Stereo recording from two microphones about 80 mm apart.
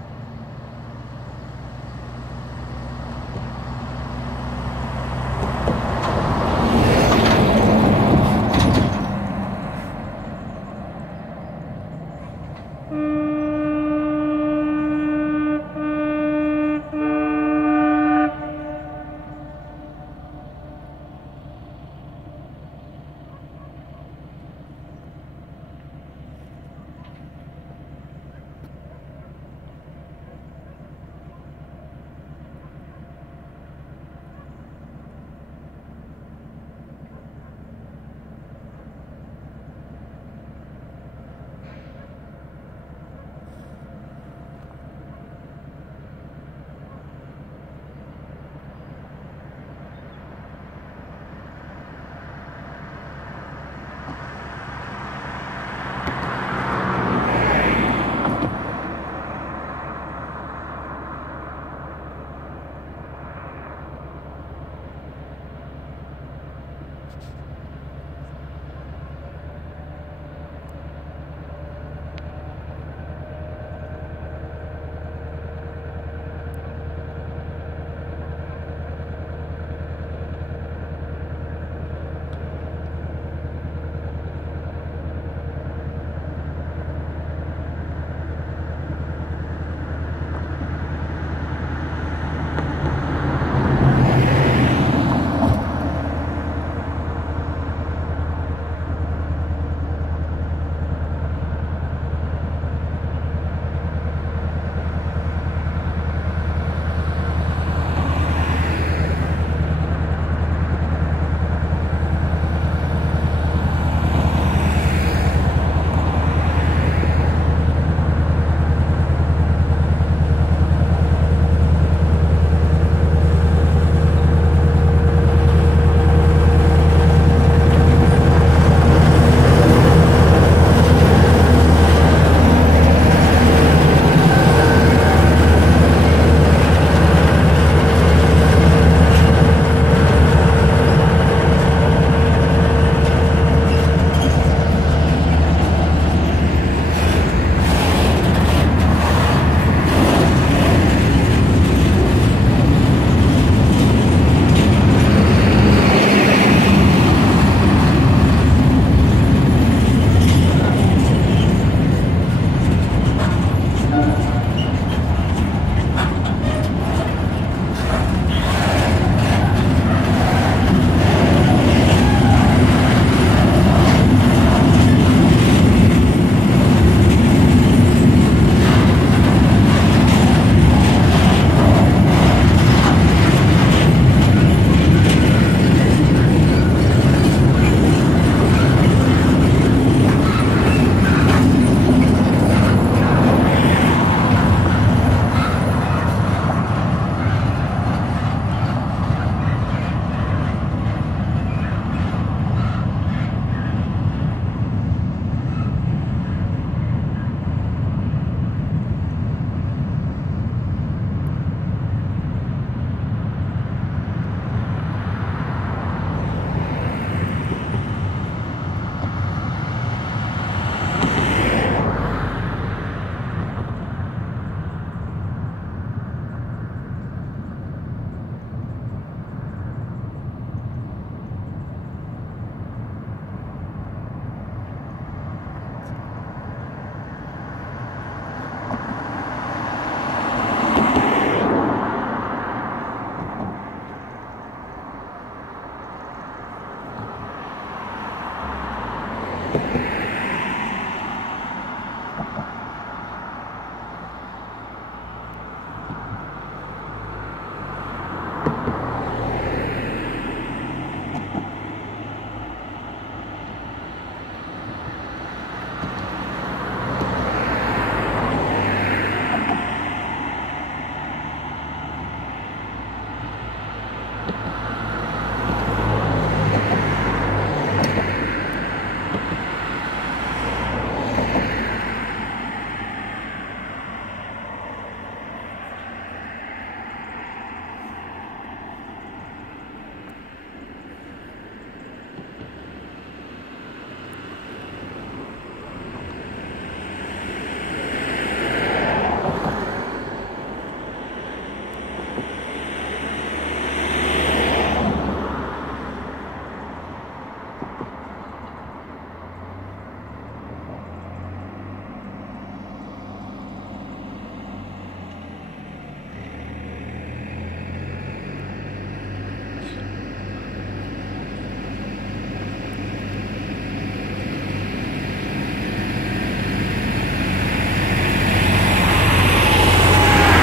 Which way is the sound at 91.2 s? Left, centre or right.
Left.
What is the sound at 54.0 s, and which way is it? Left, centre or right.
Vehicle, left.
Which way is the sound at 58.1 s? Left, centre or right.
Right.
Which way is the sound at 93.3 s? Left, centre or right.
Centre.